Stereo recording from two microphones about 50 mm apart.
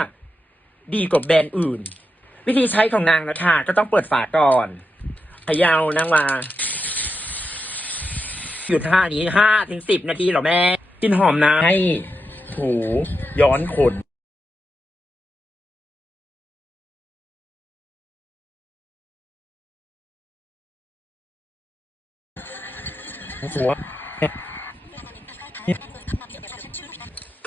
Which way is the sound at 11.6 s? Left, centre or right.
Left.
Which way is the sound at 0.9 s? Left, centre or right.
Left.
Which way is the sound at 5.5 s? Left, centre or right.
Left.